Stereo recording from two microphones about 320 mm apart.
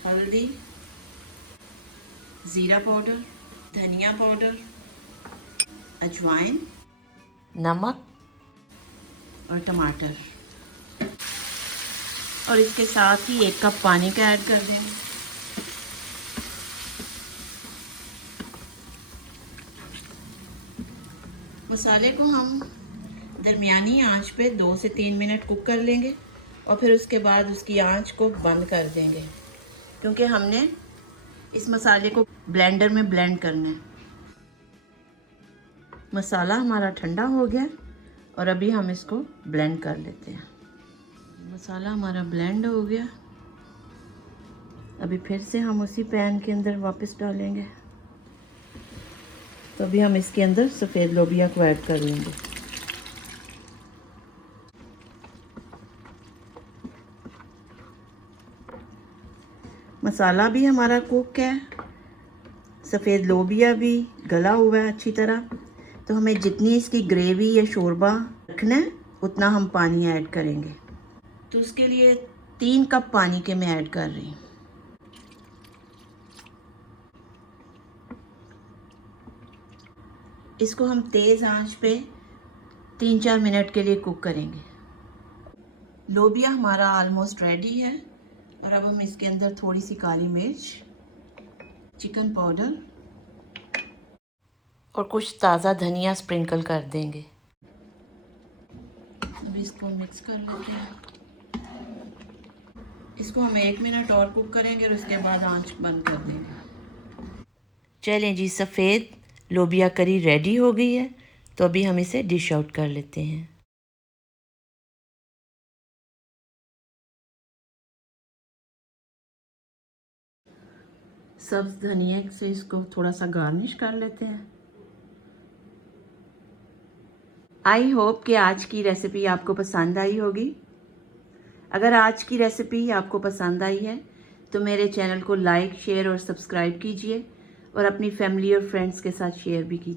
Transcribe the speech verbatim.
हल्दी, ज़ीरा पाउडर, धनिया पाउडर, अजवाइन, नमक और टमाटर। और इसके साथ ही एक कप पानी का ऐड कर दें। मसाले को हम दरमियानी आंच पे दो से तीन मिनट कुक कर लेंगे और फिर उसके बाद उसकी आंच को बंद कर देंगे, क्योंकि हमने इस मसाले को ब्लेंडर में ब्लेंड करना है। मसाला हमारा ठंडा हो गया और अभी हम इसको ब्लेंड कर लेते हैं। मसाला हमारा ब्लेंड हो गया। अभी फिर से हम उसी पैन के अंदर वापस डालेंगे। तो अभी हम इसके अंदर सफ़ेद लोबिया को ऐड कर लेंगे। मसाला भी हमारा कुक है, सफ़ेद लोबिया भी गला हुआ है अच्छी तरह। तो हमें जितनी इसकी ग्रेवी या शोरबा रखना है उतना हम पानी ऐड करेंगे। तो उसके लिए तीन कप पानी के मैं ऐड कर रही हूँ। इसको हम तेज़ आंच पे तीन चार मिनट के लिए कुक करेंगे। लोबिया हमारा ऑलमोस्ट रेडी है और अब हम इसके अंदर थोड़ी सी काली मिर्च, चिकन पाउडर और कुछ ताज़ा धनिया स्प्रिंकल कर देंगे। अब इसको मिक्स कर लेते हैं। इसको हम एक मिनट और कुक करेंगे और उसके बाद आंच बंद कर देंगे। चलें जी, सफ़ेद लोबिया करी रेडी हो गई है। तो अभी हम इसे डिश आउट कर लेते हैं। सब्ज़ धनिया से इसको थोड़ा सा गार्निश कर लेते हैं। आई होप कि आज की रेसिपी आपको पसंद आई होगी। अगर आज की रेसिपी आपको पसंद आई है तो मेरे चैनल को लाइक, शेयर और सब्सक्राइब कीजिए और अपनी फैमिली और फ्रेंड्स के साथ शेयर भी कीजिए।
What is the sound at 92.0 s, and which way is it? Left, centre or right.
A woman's voice, centre.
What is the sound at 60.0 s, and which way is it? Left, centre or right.
Speech, centre.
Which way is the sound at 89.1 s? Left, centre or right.
Centre.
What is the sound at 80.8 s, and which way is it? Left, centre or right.
A woman's voice, centre.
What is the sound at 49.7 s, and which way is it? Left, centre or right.
Speech, left.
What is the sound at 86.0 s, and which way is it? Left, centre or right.
A woman's voice, centre.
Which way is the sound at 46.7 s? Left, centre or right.
Centre.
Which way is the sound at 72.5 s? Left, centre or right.
Centre.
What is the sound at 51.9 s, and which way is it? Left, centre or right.
Water, centre.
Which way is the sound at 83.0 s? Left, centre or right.
Centre.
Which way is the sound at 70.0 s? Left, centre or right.
Centre.